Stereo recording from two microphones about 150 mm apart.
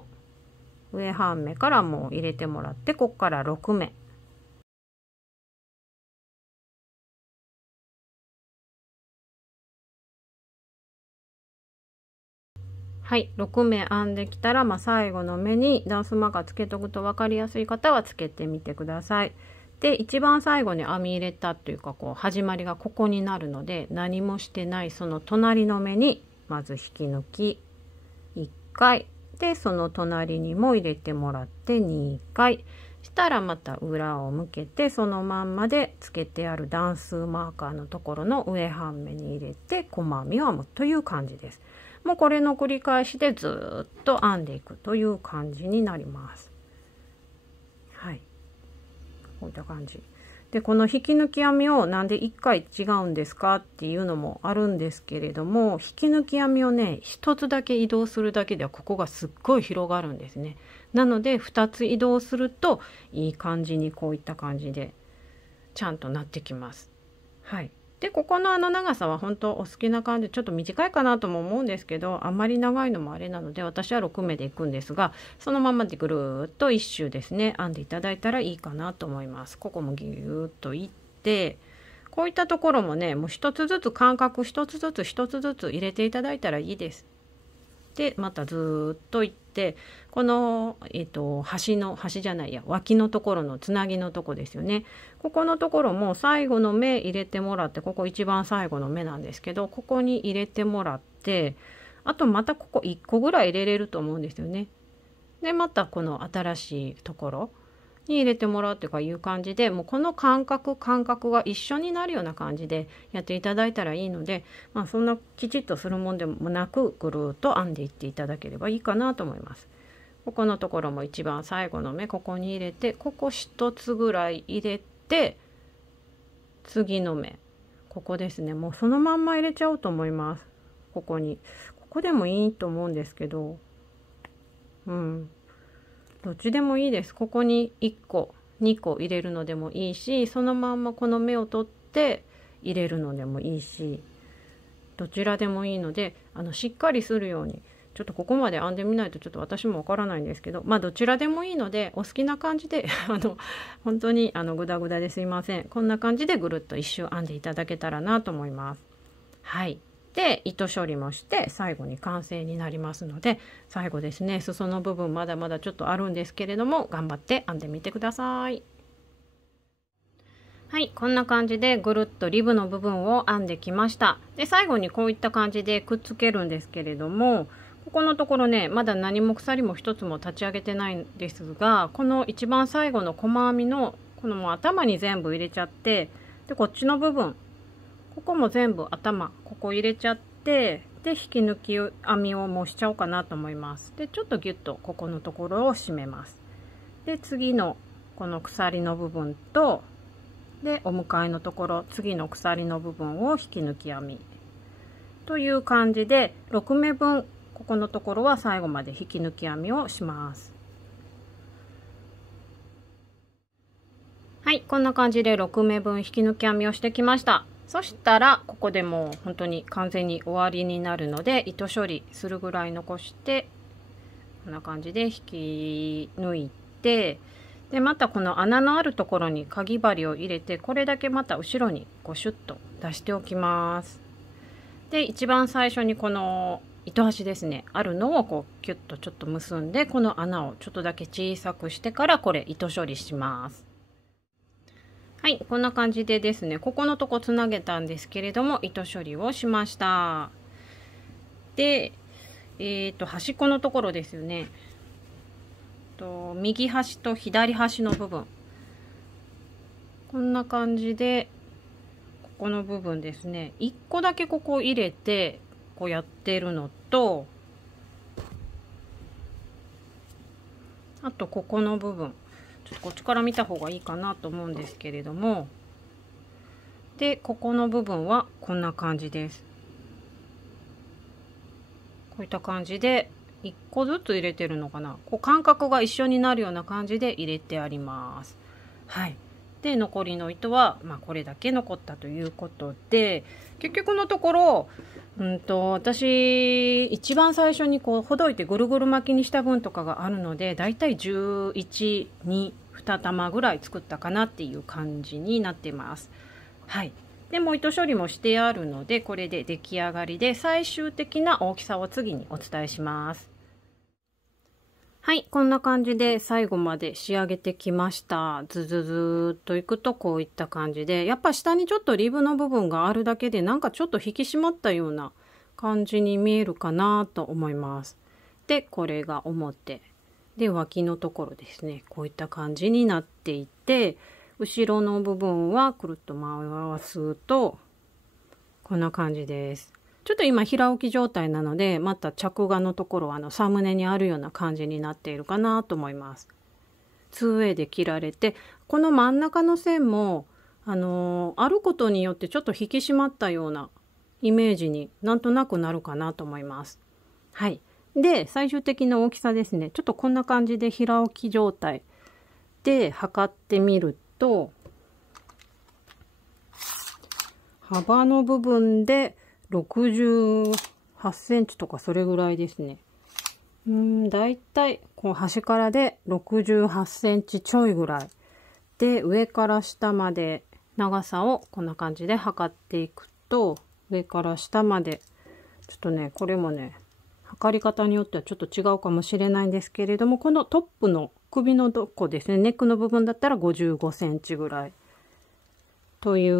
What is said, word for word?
上半目からもう入れてもらって、ここからろくめ。はい、ろくめ編んできたら、まあ、最後の目にダンスマーカーつけとくと分かりやすい方はつけてみてください。で、一番最後に編み入れたっていうか、こう始まりがここになるので、何もしてないその隣の目にまず引き抜きいっかいで、その隣にも入れてもらってにかいしたら、また裏を向けてそのまんまでつけてある段数マーカーのところの上半目に入れて細編みを編むという感じです。もうこれの繰り返しでずっと編んでいくという感じになります。はい、こういった感じで、この引き抜き編みをなんでいっかい違うんですかっていうのもあるんですけれども、引き抜き編みをね一つだけ移動するだけではここがすっごい広がるんですね。なのでふたつ移動するといい感じにこういった感じでちゃんとなってきます。はい、でここのあの長さは本当お好きな感じで、ちょっと短いかなとも思うんですけど、あんまり長いのもあれなので私はろくめでいくんですが、そのままでぐるっと一周ですね編んでいただいたらいいかなと思います。ここもギューッといって、こういったところもねもう一つずつ間隔一つずつ一つずつ入れていただいたらいいです。でまたずっといって、この、えっと、端の端じゃないや脇のところのつなぎのとこですよね。ここのところも最後の目入れてもらって、ここ一番最後の目なんですけど、ここに入れてもらって、あとまたここいっこぐらい入れれると思うんですよね。でまたこの新しいところに入れてもらうというかいう感じで、もうこの間隔間隔が一緒になるような感じでやっていただいたらいいので、まあ、そんなきちっとするもんでもなくぐるっと編んでいっていただければいいかなと思います。ここのところも一番最後の目ここに入れて、ここ一つぐらい入れて、次の目ここですね、もうそのまんま入れちゃおうと思います。ここにここでもいいと思うんですけど、うんどっちでもいいです。ここにいっこにこ入れるのでもいいし、そのまんまこの目を取って入れるのでもいいし、どちらでもいいので、あのしっかりするようにちょっとここまで編んでみないとちょっと私もわからないんですけど、まあどちらでもいいのでお好きな感じであの本当にあのグダグダですいません、こんな感じでぐるっと一周編んでいただけたらなと思います。はい、で糸処理もして最後に完成になりますので、最後ですね裾の部分まだまだちょっとあるんですけれども、頑張って編んでみてください。はい、こんな感じでぐるっとリブの部分を編んできました。で最後にこういった感じでくっつけるんですけれども、ここのところねまだ何も鎖も一つも立ち上げてないんですが、この一番最後の細編みのこのもう頭に全部入れちゃって、でこっちの部分ここも全部頭ここ入れちゃって、で引き抜き編みをもうしちゃおうかなと思います。でちょっとギュッとここのところを締めます。で次のこの鎖の部分と、でお迎えのところ次の鎖の部分を引き抜き編みという感じでろくめぶんここのところは最後まで引き抜き編みをします。 はい、こんな感じでろくめいぶん引き抜き編みをしてきました。そしたらここでもう本当に完全に終わりになるので、糸処理するぐらい残して、こんな感じで引き抜いて、でまたこの穴のあるところにかぎ針を入れて、これだけまた後ろにこうシュッと出しておきます。で一番最初にこの糸端ですね、あるのをこうキュッとちょっと結んで、この穴をちょっとだけ小さくしてからこれ糸処理します。はい、こんな感じでですね、ここのとこつなげたんですけれども、糸処理をしました。で、えっと端っこのところですよね。と右端と左端の部分、こんな感じでここの部分ですね、いっこだけここを入れてこうやってるのと、あとここの部分、ちょっとこっちから見た方がいいかなと思うんですけれども、でここの部分はこんな感じです。こういった感じでいっこずつ入れてるのかな、こう間隔が一緒になるような感じで入れてあります。はい、で残りの糸は、まあ、これだけ残ったということで、結局のところ、うんと私一番最初にこうほどいてぐるぐる巻きにした分とかがあるので、だいたいじゅういち、に、に玉ぐらい作ったかなっていう感じになってます。はい、でもう糸処理もしてあるので、これで出来上がりで、最終的な大きさを次にお伝えします。はい、こんな感じで最後まで仕上げてきました。ズズズーっといくとこういった感じで、やっぱ下にちょっとリブの部分があるだけで、なんかちょっと引き締まったような感じに見えるかなと思います。でこれが表で、脇のところですね、こういった感じになっていて、後ろの部分はくるっと回すとこんな感じです。ちょっと今平置き状態なので、また着画のところはあのサムネにあるような感じになっているかなと思います。ツーウェイで切られて、この真ん中の線もあのー、あることによってちょっと引き締まったようなイメージになんとなくなるかなと思います。はい。で最終的な大きさですね、ちょっとこんな感じで平置き状態で測ってみると、幅の部分でろくじゅうはちセンチとかそれぐらいですね。うん、だいたいこう端からでろくじゅうはちセンチちょいぐらいで、上から下まで長さをこんな感じで測っていくと、上から下までちょっとね、これもね測り方によってはちょっと違うかもしれないんですけれども、このトップの首のとこですね、ネックの部分だったらごじゅうごセンチぐらいという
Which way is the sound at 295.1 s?
10° left (ahead or behind).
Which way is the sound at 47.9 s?
15° left (ahead or behind).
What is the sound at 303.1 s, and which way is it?
Speech, 10° left (ahead or behind).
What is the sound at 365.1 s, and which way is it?
Typing, centre (ahead or behind).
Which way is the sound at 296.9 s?
25° left (ahead or behind).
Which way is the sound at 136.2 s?
15° left (ahead or behind).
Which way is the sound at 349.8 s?
Centre (ahead or behind).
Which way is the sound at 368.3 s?
15° left (ahead or behind).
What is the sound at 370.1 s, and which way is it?
Speech, 40° left (ahead or behind).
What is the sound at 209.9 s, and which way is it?
Speech, 20° left (ahead or behind).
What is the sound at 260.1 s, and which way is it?
A woman's voice, 5° left (ahead or behind).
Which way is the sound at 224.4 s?
Centre (ahead or behind).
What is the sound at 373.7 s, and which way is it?
Speech, 55° left (ahead or behind).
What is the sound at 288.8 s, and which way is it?
A woman's voice, 10° left (ahead or behind).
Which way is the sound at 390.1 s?
30° left (ahead or behind).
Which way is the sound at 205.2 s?
15° left (ahead or behind).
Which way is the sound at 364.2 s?
35° right (ahead or behind).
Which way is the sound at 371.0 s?
15° left (ahead or behind).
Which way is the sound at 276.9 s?
5° left (ahead or behind).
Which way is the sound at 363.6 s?
25° right (ahead or behind).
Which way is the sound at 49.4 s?
20° left (ahead or behind).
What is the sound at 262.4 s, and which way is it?
A woman's voice, 10° left (ahead or behind).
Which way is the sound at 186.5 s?
15° left (ahead or behind).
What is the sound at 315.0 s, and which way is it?
Speech, centre (ahead or behind).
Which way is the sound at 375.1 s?
20° left (ahead or behind).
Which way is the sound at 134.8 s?
15° left (ahead or behind).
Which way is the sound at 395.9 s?
30° left (ahead or behind).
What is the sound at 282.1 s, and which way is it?
A woman's voice, centre (ahead or behind).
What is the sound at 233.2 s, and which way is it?
Speech, 5° left (ahead or behind).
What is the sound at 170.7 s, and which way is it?
A woman's voice, 5° left (ahead or behind).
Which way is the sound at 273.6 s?
15° left (ahead or behind).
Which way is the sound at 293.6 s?
Centre (ahead or behind).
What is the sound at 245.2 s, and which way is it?
Speech, 5° left (ahead or behind).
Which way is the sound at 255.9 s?
10° left (ahead or behind).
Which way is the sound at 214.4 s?
Centre (ahead or behind).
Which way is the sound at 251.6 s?
5° left (ahead or behind).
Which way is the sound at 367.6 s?
40° left (ahead or behind).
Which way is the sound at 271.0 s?
Centre (ahead or behind).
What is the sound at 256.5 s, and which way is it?
A woman's voice, centre (ahead or behind).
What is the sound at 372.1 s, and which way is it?
Speech, 35° left (ahead or behind).